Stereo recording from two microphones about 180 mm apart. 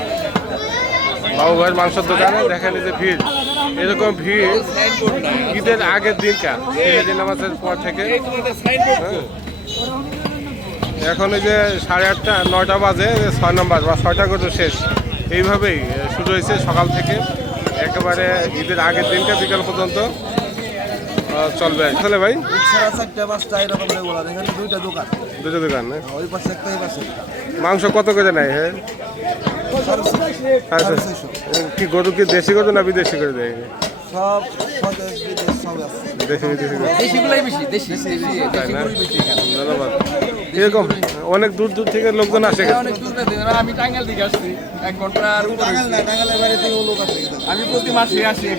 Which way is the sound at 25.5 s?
5° right (ahead or behind).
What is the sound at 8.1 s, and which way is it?
Speech, 55° right (ahead or behind).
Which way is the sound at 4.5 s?
50° right (ahead or behind).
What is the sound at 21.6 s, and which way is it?
Speech, centre (ahead or behind).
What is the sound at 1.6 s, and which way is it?
Speech, centre (ahead or behind).